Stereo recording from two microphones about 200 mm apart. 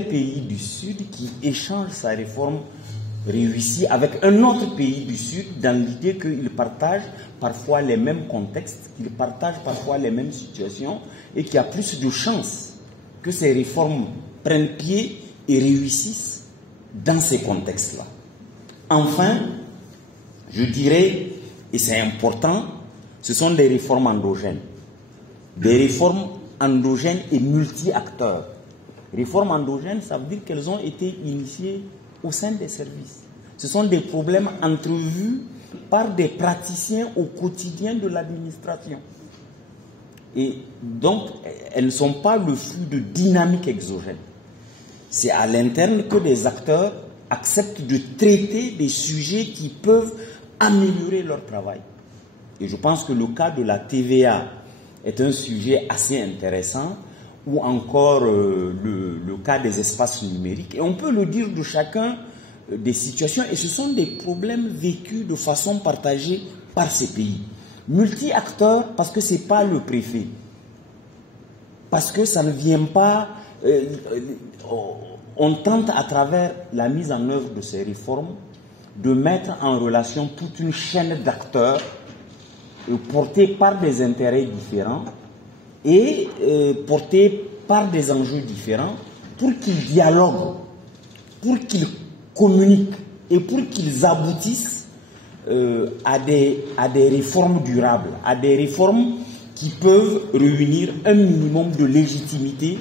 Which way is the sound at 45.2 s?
45° left (ahead or behind).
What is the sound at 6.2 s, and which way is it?
A man's voice, 40° left (ahead or behind).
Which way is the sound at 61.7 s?
45° left (ahead or behind).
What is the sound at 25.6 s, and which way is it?
A man's voice, 35° left (ahead or behind).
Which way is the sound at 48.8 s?
60° left (ahead or behind).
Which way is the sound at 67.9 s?
40° left (ahead or behind).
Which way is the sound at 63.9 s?
40° left (ahead or behind).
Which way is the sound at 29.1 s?
35° left (ahead or behind).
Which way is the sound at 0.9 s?
40° left (ahead or behind).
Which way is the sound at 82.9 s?
35° left (ahead or behind).